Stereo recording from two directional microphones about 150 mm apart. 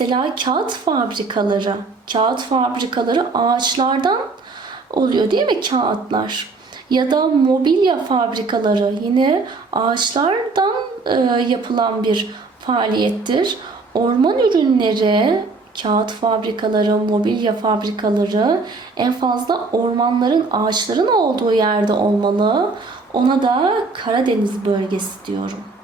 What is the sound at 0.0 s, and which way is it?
A woman's voice, 30° right (ahead or behind).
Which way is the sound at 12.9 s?
30° right (ahead or behind).